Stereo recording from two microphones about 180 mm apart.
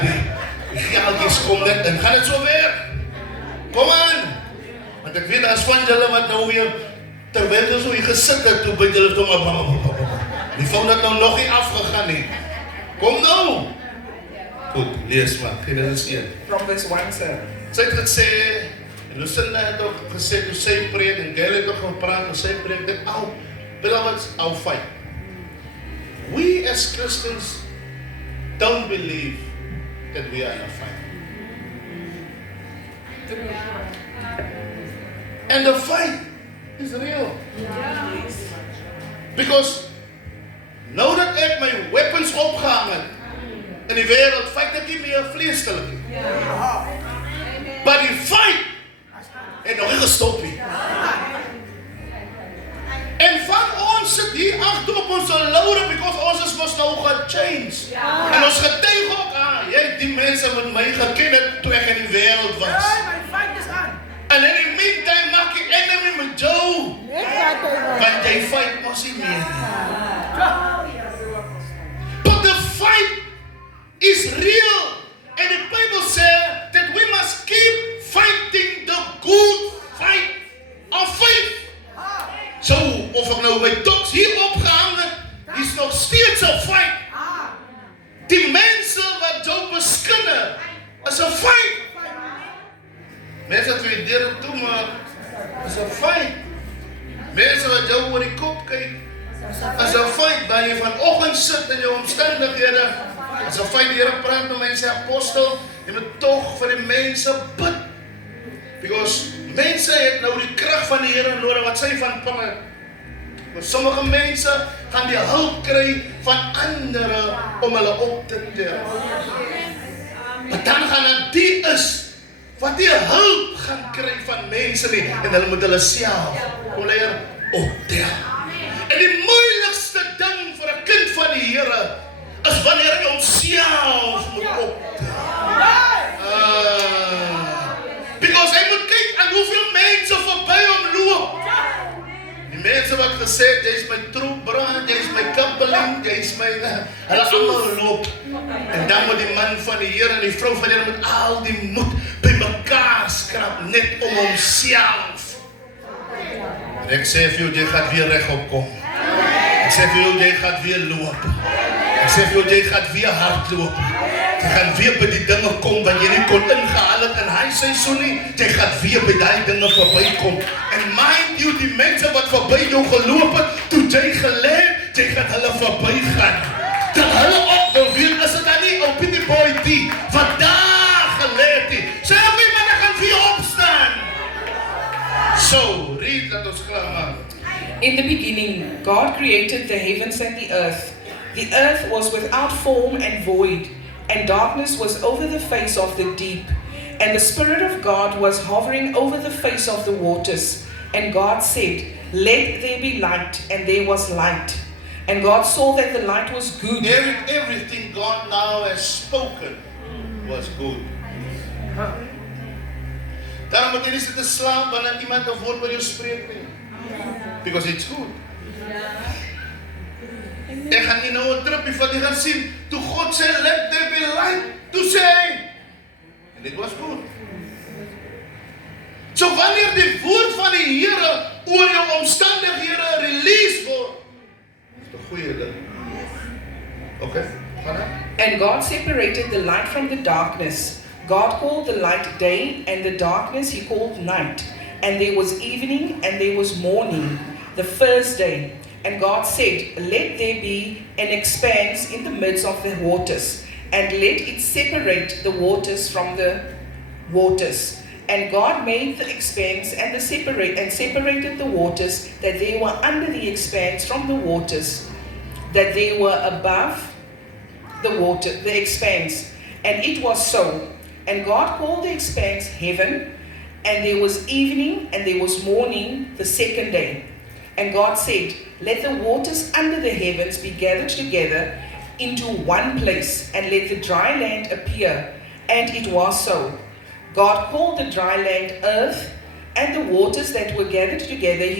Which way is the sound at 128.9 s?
60° left (ahead or behind).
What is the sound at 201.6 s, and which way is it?
Speech, 35° left (ahead or behind).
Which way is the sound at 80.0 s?
60° left (ahead or behind).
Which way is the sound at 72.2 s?
50° left (ahead or behind).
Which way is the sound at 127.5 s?
60° left (ahead or behind).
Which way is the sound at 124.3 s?
60° left (ahead or behind).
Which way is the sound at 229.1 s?
60° left (ahead or behind).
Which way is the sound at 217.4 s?
60° left (ahead or behind).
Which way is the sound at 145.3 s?
60° left (ahead or behind).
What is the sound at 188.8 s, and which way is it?
Speech, 45° left (ahead or behind).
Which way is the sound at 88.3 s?
60° left (ahead or behind).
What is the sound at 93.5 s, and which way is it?
A man's voice, 60° left (ahead or behind).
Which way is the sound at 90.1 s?
60° left (ahead or behind).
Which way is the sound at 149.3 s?
60° left (ahead or behind).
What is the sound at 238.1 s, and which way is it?
Speech, 60° left (ahead or behind).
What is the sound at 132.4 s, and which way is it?
Speech, 60° left (ahead or behind).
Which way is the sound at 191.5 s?
35° left (ahead or behind).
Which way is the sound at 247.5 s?
40° left (ahead or behind).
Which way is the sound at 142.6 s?
60° left (ahead or behind).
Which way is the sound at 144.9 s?
60° left (ahead or behind).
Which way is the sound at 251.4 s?
40° left (ahead or behind).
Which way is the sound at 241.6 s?
35° left (ahead or behind).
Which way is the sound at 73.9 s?
50° left (ahead or behind).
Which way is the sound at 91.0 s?
60° left (ahead or behind).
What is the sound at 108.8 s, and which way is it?
A man's voice, 60° left (ahead or behind).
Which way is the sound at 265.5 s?
40° left (ahead or behind).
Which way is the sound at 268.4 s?
40° left (ahead or behind).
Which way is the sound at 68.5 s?
50° left (ahead or behind).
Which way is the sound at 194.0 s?
35° left (ahead or behind).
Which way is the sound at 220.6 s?
60° left (ahead or behind).